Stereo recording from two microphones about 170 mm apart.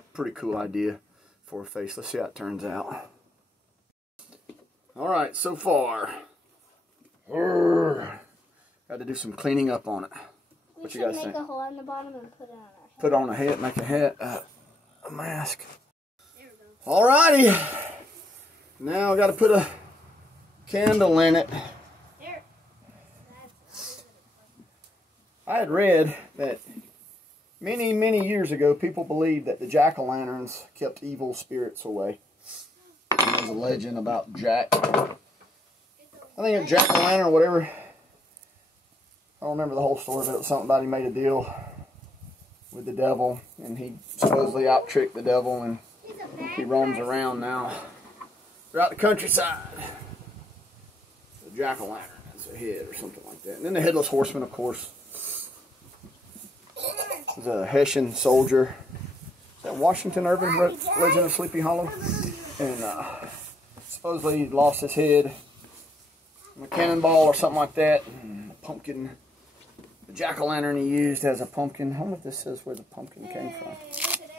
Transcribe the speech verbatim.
pretty cool idea for a face. Let's see how it turns out. Alright, so far. Urgh. Got to do some cleaning up on it. We what you guys think? Make a hole in the bottom and put it on our head. Put on a hat, make a hat, uh, a mask. There we go. Alrighty. Now I got to put a candle in it. There. I had read that many, many years ago, people believed that the jack-o'-lanterns kept evil spirits away. And there's a legend about Jack. I think a jack-o'-lantern or whatever. I don't remember the whole story, but it was something about he made a deal with the devil, and he supposedly out-tricked the devil, and he roams around now throughout the countryside. The jack-o'-lantern has a head or something like that. And then the headless horseman, of course, is a Hessian soldier. Is that Washington Irving wrote Legend of Sleepy Hollow? And uh, supposedly he lost his head from a cannonball or something like that. And the pumpkin, the jack-o'-lantern he used has a pumpkin. I wonder if this says where the pumpkin came from.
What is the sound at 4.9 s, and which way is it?
Speech, 5° right (ahead or behind).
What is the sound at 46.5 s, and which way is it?
Speech, centre (ahead or behind).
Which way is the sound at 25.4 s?
10° right (ahead or behind).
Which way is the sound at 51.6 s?
5° right (ahead or behind).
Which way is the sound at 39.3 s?
15° right (ahead or behind).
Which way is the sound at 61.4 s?
5° right (ahead or behind).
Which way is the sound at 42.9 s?
10° right (ahead or behind).